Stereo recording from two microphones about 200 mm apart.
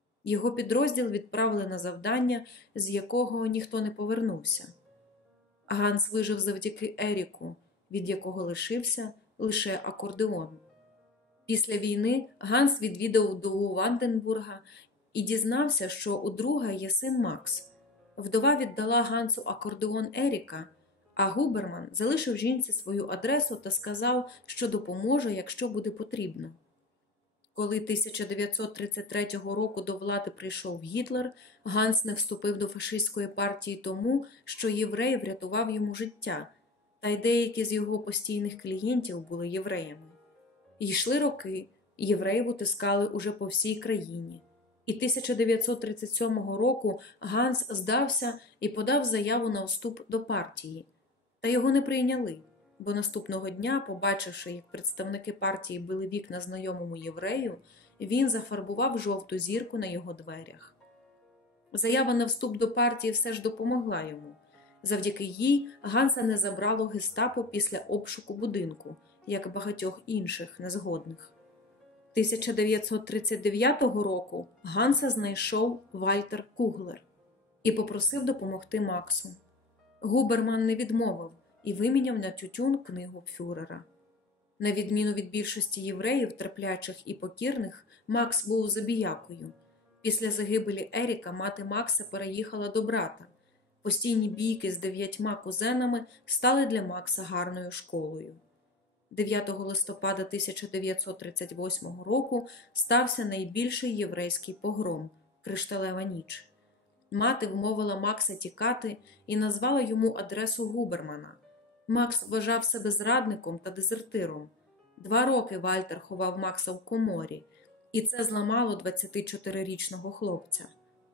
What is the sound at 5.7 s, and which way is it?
A woman's voice, 55° left (ahead or behind).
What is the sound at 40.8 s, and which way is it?
A woman's voice, 55° left (ahead or behind).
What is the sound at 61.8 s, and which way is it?
A woman's voice, 55° left (ahead or behind).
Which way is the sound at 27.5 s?
60° left (ahead or behind).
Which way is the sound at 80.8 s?
55° left (ahead or behind).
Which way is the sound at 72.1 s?
55° left (ahead or behind).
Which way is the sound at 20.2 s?
60° left (ahead or behind).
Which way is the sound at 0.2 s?
55° left (ahead or behind).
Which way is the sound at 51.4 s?
55° left (ahead or behind).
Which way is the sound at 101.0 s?
55° left (ahead or behind).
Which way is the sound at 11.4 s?
55° left (ahead or behind).